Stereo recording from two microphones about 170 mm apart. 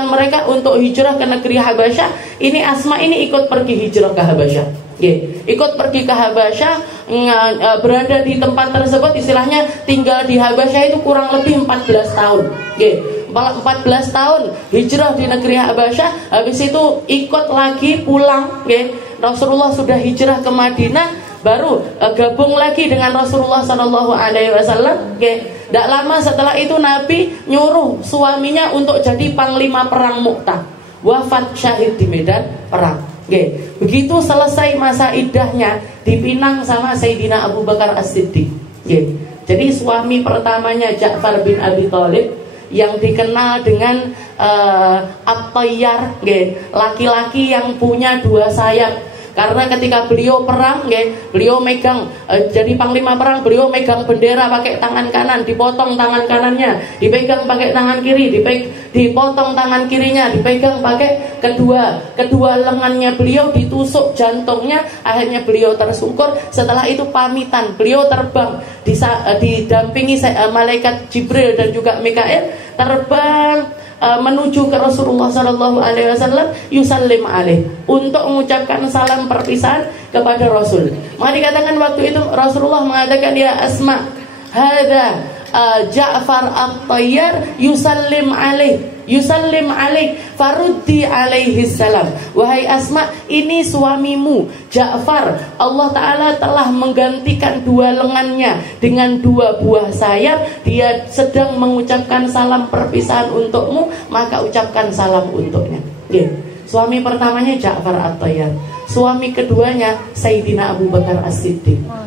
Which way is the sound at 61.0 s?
40° left (ahead or behind).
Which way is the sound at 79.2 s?
45° left (ahead or behind).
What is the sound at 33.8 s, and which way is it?
A woman's voice, 45° left (ahead or behind).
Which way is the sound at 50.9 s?
45° left (ahead or behind).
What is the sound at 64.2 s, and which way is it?
A man's voice, 40° left (ahead or behind).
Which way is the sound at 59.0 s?
45° left (ahead or behind).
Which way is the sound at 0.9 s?
45° left (ahead or behind).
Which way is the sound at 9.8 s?
45° left (ahead or behind).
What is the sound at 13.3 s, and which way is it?
A woman's voice, 50° left (ahead or behind).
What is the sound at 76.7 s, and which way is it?
A woman's voice, 40° left (ahead or behind).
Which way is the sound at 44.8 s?
45° left (ahead or behind).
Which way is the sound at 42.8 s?
45° left (ahead or behind).